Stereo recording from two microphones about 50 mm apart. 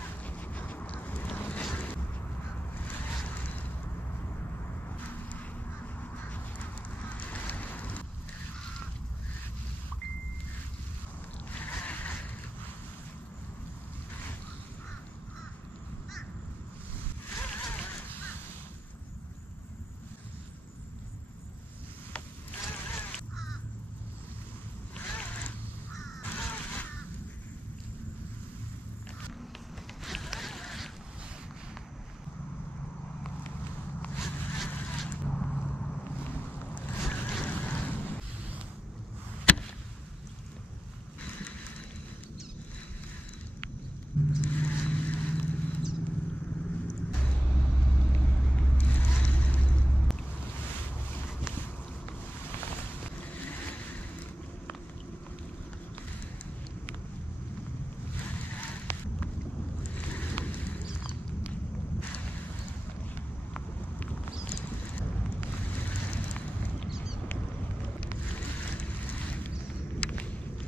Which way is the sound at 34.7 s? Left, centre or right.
Left.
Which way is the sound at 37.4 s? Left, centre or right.
Left.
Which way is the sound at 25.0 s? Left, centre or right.
Left.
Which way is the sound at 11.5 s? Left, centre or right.
Left.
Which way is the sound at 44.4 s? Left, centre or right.
Left.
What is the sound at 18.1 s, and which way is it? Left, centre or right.
Crow, left.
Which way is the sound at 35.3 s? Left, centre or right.
Centre.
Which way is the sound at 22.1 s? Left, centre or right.
Left.